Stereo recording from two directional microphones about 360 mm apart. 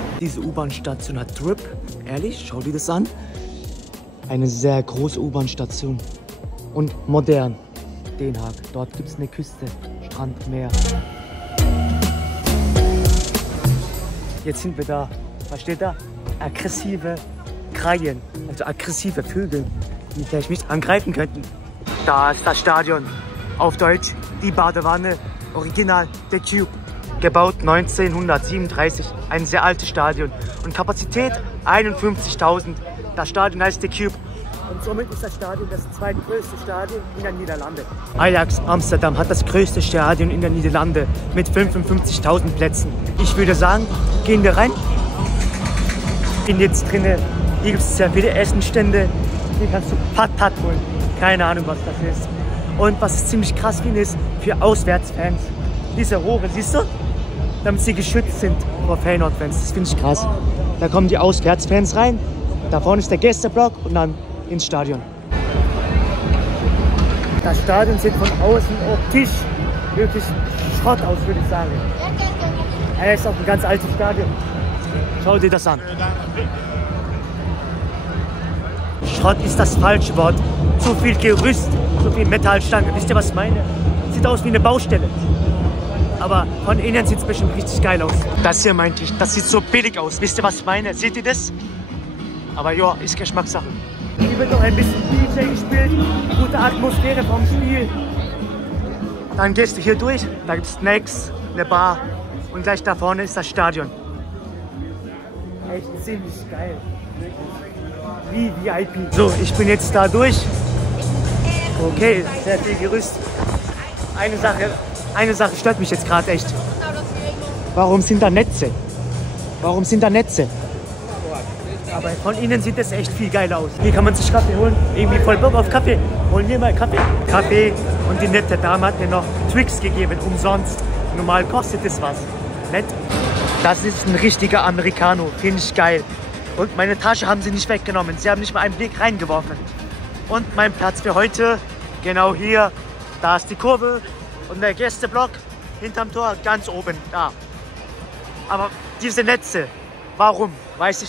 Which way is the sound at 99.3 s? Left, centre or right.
Centre.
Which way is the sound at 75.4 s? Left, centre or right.
Right.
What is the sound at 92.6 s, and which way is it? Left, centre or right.
Speech, centre.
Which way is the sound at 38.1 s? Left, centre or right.
Centre.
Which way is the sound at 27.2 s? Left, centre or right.
Centre.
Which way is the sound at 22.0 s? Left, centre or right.
Centre.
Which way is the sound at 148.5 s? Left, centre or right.
Centre.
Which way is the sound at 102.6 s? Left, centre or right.
Centre.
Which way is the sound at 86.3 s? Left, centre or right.
Centre.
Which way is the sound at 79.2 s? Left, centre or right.
Centre.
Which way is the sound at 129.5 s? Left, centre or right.
Centre.